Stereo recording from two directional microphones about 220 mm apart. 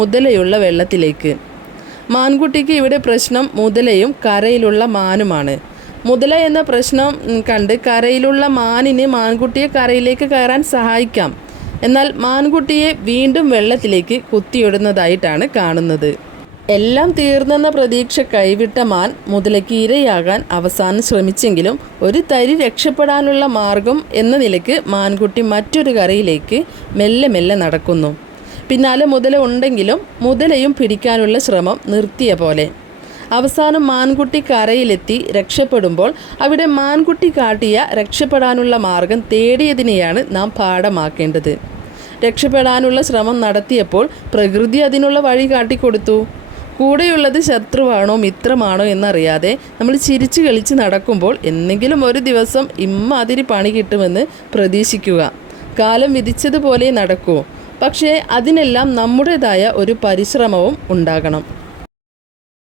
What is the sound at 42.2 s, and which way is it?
Speech, 30° right (ahead or behind).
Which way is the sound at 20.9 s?
25° right (ahead or behind).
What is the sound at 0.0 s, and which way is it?
Speech, 35° right (ahead or behind).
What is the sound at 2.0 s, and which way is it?
Speech, 30° right (ahead or behind).